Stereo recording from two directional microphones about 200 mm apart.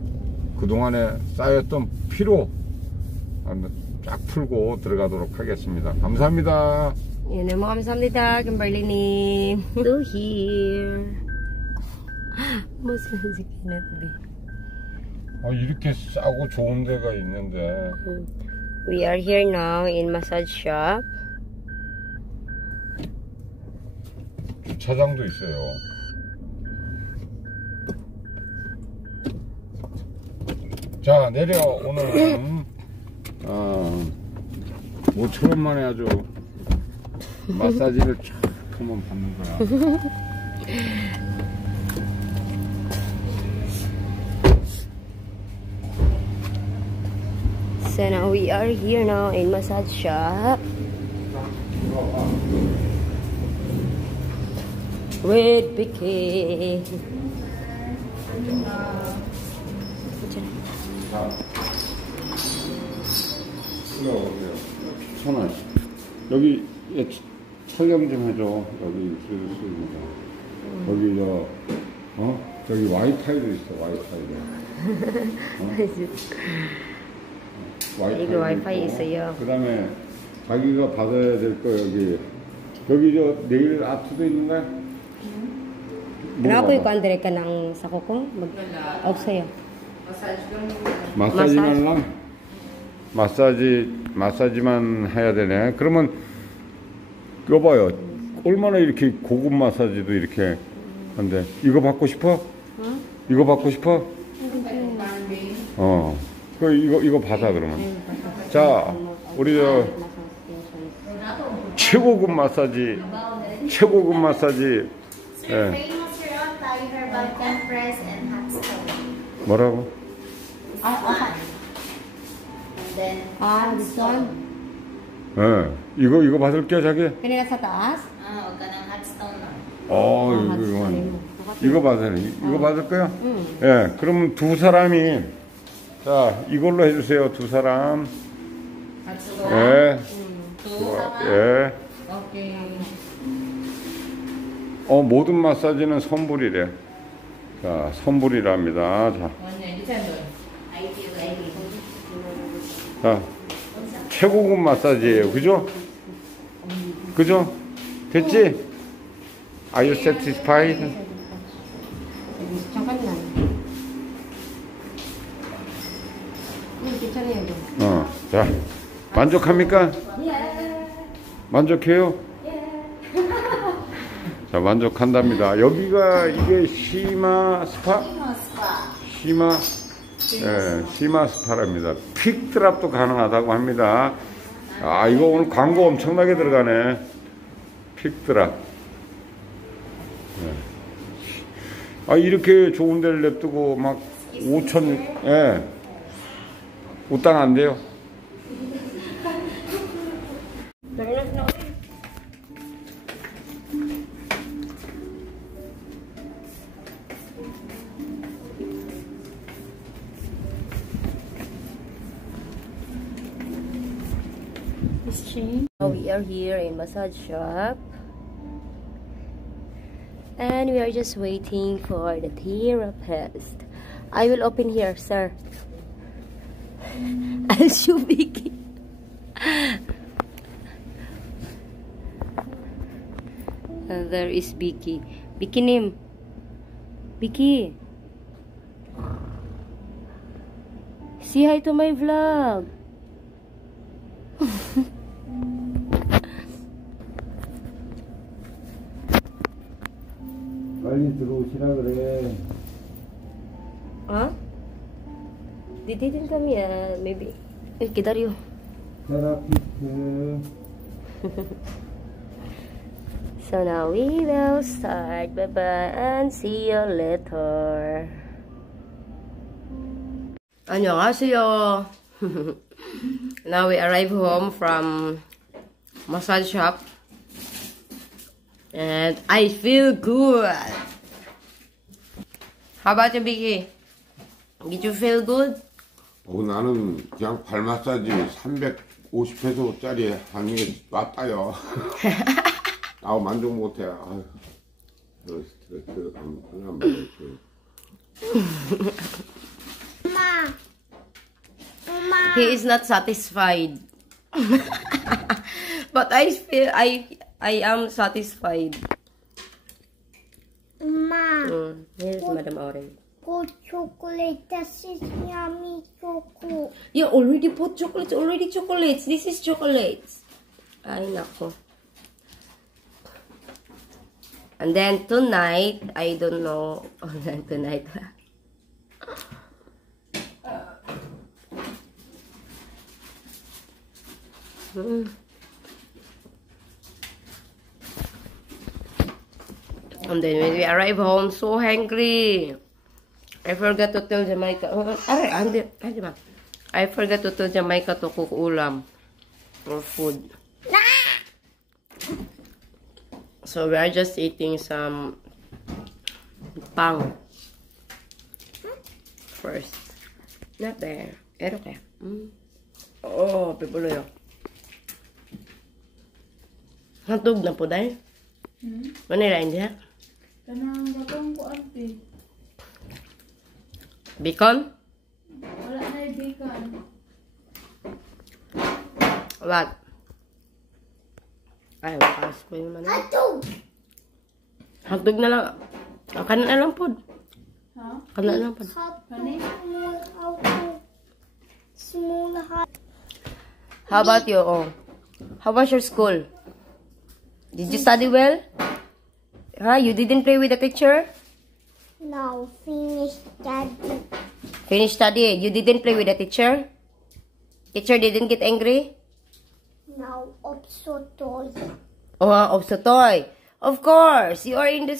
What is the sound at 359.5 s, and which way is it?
Speech, centre (ahead or behind).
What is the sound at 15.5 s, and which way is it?
Speech, 45° right (ahead or behind).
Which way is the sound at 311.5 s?
5° right (ahead or behind).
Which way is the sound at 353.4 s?
Centre (ahead or behind).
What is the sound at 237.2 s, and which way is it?
Speech, 10° right (ahead or behind).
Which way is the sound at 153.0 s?
5° right (ahead or behind).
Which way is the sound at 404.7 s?
5° left (ahead or behind).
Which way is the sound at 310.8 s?
55° left (ahead or behind).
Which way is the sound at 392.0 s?
35° left (ahead or behind).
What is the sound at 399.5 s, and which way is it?
Speech, 10° left (ahead or behind).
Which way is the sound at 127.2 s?
40° left (ahead or behind).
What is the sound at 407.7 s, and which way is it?
A woman's voice, 5° left (ahead or behind).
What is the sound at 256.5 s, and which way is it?
A woman's voice, 25° left (ahead or behind).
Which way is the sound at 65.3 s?
40° right (ahead or behind).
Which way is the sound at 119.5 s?
15° right (ahead or behind).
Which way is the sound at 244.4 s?
10° right (ahead or behind).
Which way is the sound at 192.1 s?
Centre (ahead or behind).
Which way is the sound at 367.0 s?
Centre (ahead or behind).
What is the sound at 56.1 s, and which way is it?
Music, 25° right (ahead or behind).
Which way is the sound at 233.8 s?
5° left (ahead or behind).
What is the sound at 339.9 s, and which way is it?
Speech, centre (ahead or behind).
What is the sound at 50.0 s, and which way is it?
A woman's voice, 5° right (ahead or behind).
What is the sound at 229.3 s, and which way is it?
Gasp, centre (ahead or behind).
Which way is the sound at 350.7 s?
25° left (ahead or behind).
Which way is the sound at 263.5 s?
5° right (ahead or behind).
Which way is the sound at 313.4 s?
10° left (ahead or behind).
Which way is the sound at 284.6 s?
Centre (ahead or behind).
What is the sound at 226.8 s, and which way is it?
A woman's voice, 10° left (ahead or behind).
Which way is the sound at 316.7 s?
25° right (ahead or behind).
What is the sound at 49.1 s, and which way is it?
Music, 5° right (ahead or behind).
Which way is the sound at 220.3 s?
Centre (ahead or behind).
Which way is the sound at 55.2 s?
10° right (ahead or behind).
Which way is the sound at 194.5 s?
10° right (ahead or behind).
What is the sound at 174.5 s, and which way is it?
Speech, centre (ahead or behind).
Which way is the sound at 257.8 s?
Centre (ahead or behind).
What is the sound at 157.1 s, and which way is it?
A man's voice, centre (ahead or behind).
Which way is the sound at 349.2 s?
5° left (ahead or behind).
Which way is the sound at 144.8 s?
5° right (ahead or behind).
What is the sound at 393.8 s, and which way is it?
A woman's voice, 5° left (ahead or behind).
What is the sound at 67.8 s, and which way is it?
Speech, 35° right (ahead or behind).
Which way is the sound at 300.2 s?
55° left (ahead or behind).